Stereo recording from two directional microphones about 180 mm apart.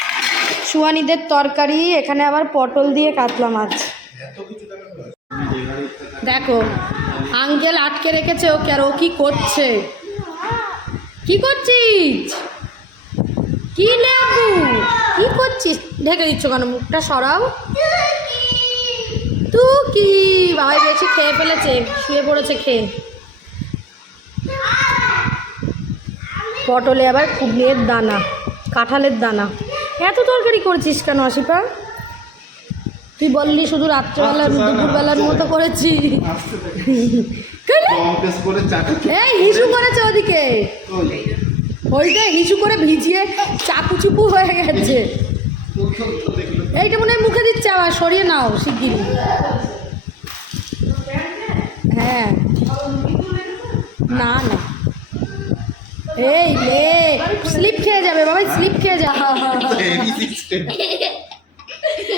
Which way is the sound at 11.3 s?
25° right (ahead or behind).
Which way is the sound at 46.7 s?
20° right (ahead or behind).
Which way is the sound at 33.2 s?
20° right (ahead or behind).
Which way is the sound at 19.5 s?
20° right (ahead or behind).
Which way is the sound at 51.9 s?
20° right (ahead or behind).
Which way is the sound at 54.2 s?
25° right (ahead or behind).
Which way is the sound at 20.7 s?
20° right (ahead or behind).